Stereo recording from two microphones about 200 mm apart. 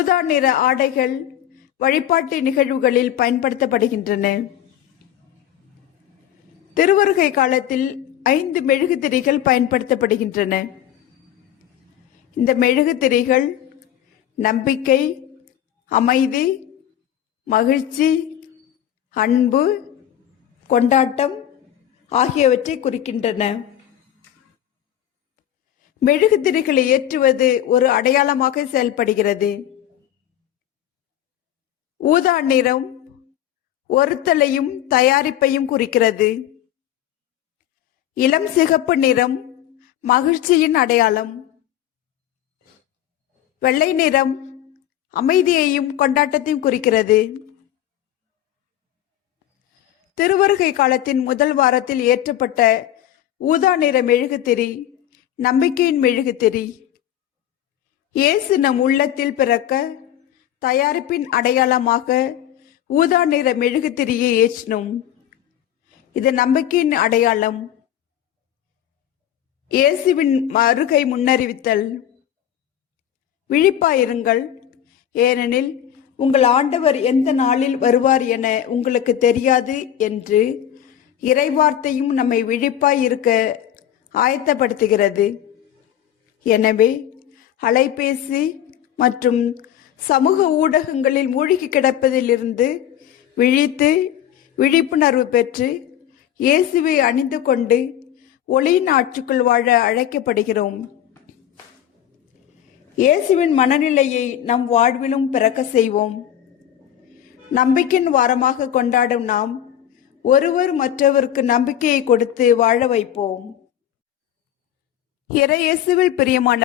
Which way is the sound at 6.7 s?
45° left (ahead or behind).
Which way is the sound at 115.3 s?
50° left (ahead or behind).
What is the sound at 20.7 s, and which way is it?
A woman's voice, 35° left (ahead or behind).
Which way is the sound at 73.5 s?
45° left (ahead or behind).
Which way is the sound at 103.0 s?
40° left (ahead or behind).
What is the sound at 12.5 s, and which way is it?
A woman's voice, 45° left (ahead or behind).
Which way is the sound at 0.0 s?
45° left (ahead or behind).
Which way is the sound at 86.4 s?
45° left (ahead or behind).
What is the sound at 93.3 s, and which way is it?
A woman's voice, 45° left (ahead or behind).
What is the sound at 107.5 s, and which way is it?
A woman's voice, 40° left (ahead or behind).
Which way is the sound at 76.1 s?
30° left (ahead or behind).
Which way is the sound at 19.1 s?
45° left (ahead or behind).